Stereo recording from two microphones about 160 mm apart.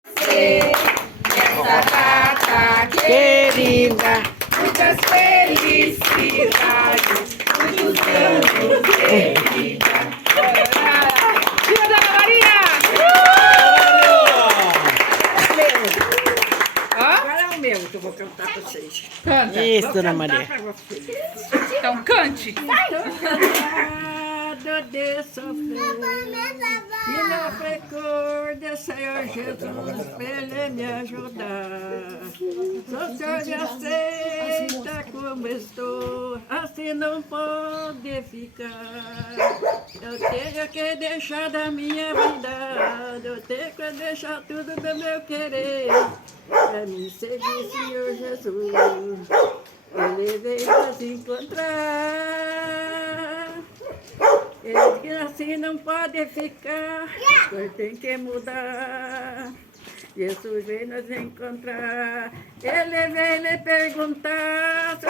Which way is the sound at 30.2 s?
5° left (ahead or behind).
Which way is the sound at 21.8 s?
Centre (ahead or behind).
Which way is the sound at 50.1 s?
20° left (ahead or behind).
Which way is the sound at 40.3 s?
5° left (ahead or behind).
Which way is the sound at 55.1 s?
25° left (ahead or behind).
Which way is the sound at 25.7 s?
70° right (ahead or behind).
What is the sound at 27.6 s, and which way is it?
Speech, centre (ahead or behind).